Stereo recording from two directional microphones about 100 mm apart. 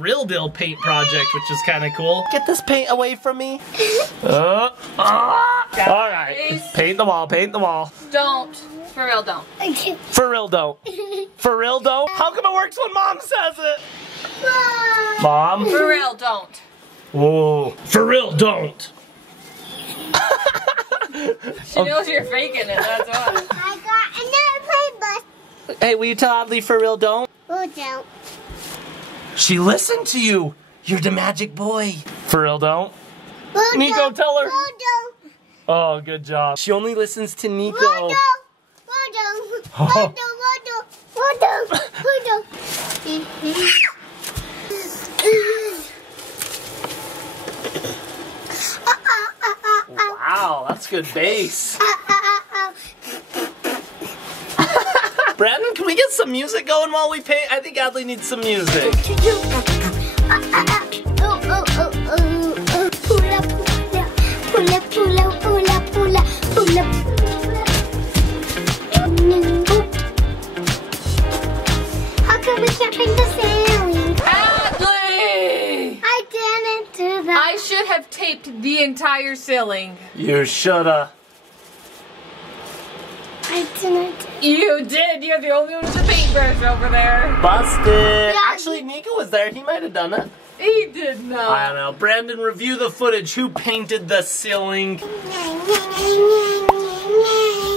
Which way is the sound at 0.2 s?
Centre (ahead or behind).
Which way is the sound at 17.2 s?
15° right (ahead or behind).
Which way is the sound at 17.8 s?
Centre (ahead or behind).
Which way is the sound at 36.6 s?
60° right (ahead or behind).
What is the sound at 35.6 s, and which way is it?
Speech, 50° right (ahead or behind).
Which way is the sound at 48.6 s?
30° left (ahead or behind).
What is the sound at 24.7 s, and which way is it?
Child singing, 20° right (ahead or behind).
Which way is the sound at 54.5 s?
10° right (ahead or behind).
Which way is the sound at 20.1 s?
60° right (ahead or behind).